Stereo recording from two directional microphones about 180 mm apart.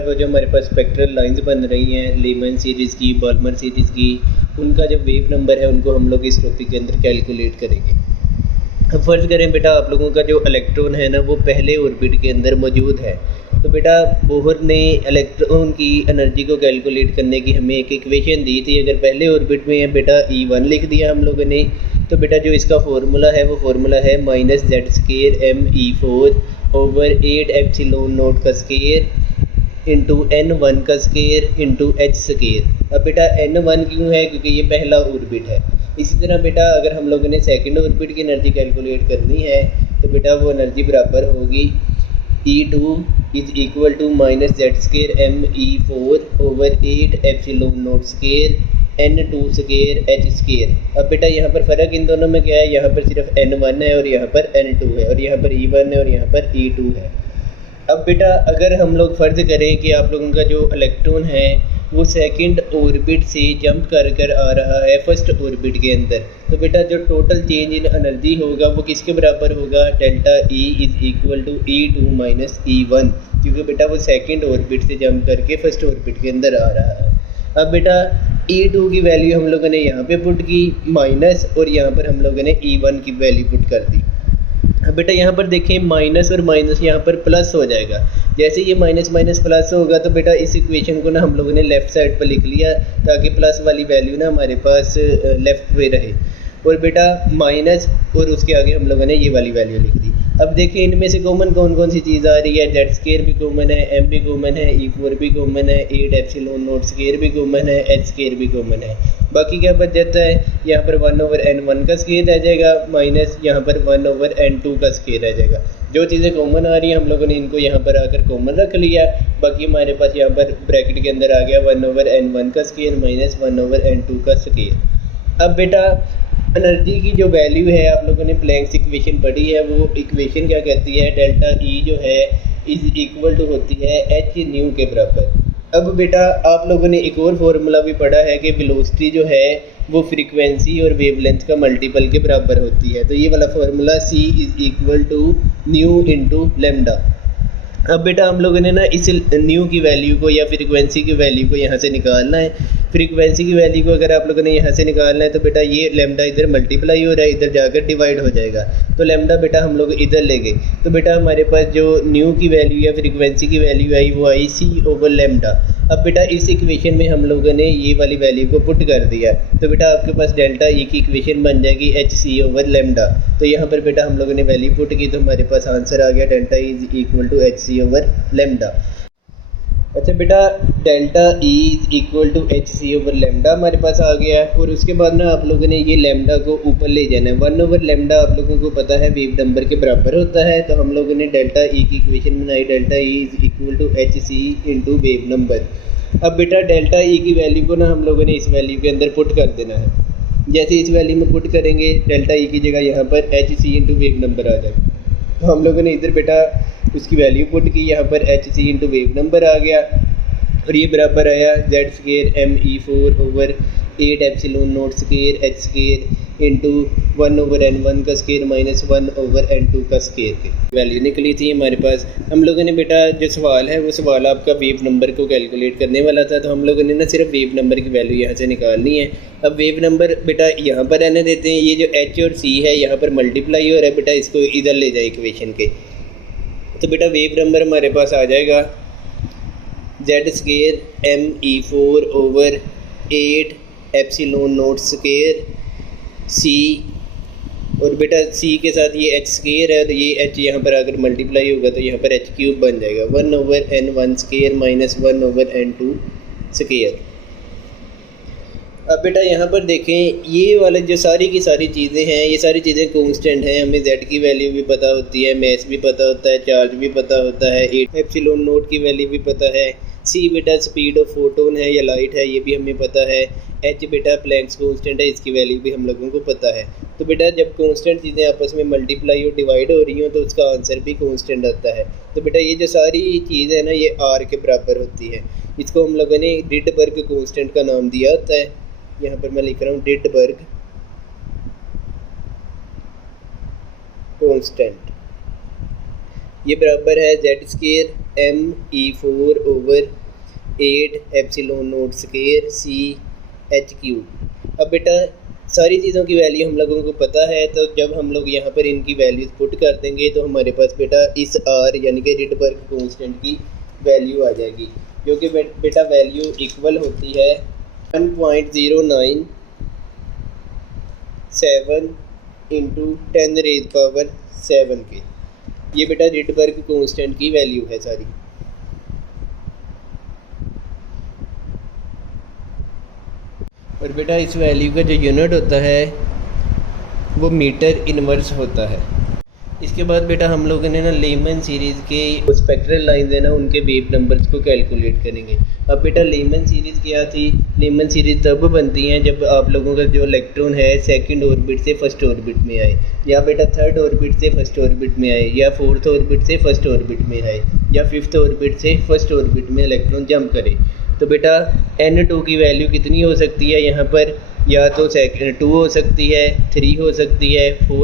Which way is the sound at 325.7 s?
35° right (ahead or behind).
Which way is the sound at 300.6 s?
45° right (ahead or behind).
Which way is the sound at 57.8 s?
55° right (ahead or behind).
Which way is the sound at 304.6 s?
45° right (ahead or behind).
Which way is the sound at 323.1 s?
40° right (ahead or behind).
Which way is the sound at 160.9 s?
40° right (ahead or behind).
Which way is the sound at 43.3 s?
30° right (ahead or behind).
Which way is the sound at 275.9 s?
40° right (ahead or behind).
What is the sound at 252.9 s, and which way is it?
A man's voice, 40° right (ahead or behind).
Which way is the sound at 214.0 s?
25° right (ahead or behind).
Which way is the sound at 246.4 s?
45° right (ahead or behind).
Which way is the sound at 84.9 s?
50° right (ahead or behind).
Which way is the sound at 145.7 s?
40° right (ahead or behind).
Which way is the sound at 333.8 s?
30° right (ahead or behind).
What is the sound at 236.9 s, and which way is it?
A man's voice, 45° right (ahead or behind).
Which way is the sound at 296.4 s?
45° right (ahead or behind).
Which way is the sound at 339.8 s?
40° right (ahead or behind).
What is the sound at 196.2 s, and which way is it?
A man's voice, 35° right (ahead or behind).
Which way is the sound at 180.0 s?
20° right (ahead or behind).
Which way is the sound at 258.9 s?
55° right (ahead or behind).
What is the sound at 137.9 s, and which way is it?
A man's voice, 40° right (ahead or behind).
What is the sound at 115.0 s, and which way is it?
A man's voice, 40° right (ahead or behind).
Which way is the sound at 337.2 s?
35° right (ahead or behind).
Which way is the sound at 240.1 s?
45° right (ahead or behind).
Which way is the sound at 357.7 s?
45° right (ahead or behind).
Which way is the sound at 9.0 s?
35° right (ahead or behind).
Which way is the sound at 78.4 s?
45° right (ahead or behind).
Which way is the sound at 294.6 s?
45° right (ahead or behind).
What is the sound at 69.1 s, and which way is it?
A man's voice, 45° right (ahead or behind).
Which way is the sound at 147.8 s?
50° right (ahead or behind).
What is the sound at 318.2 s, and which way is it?
A man's voice, 40° right (ahead or behind).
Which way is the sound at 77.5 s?
35° right (ahead or behind).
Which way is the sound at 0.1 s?
30° right (ahead or behind).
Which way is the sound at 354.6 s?
50° right (ahead or behind).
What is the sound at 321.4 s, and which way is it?
Speech, 40° right (ahead or behind).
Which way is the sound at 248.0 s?
45° right (ahead or behind).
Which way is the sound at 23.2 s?
35° right (ahead or behind).